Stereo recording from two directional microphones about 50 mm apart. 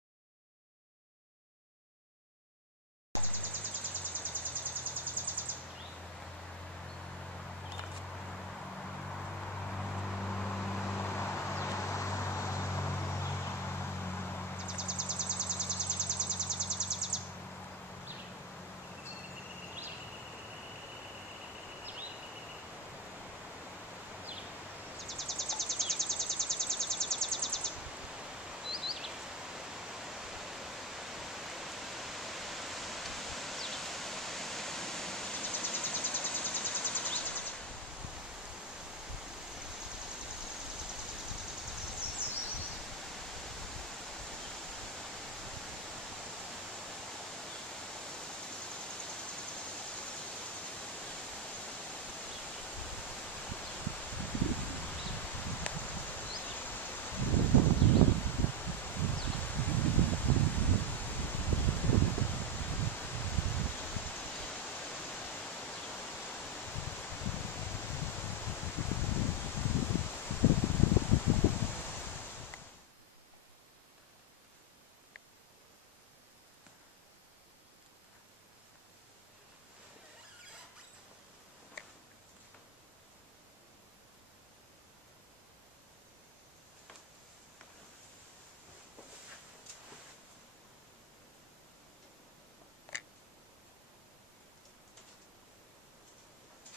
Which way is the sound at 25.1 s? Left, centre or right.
Centre.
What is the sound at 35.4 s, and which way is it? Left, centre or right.
Vehicle, left.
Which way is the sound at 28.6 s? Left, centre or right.
Centre.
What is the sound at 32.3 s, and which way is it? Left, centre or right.
Pink noise, centre.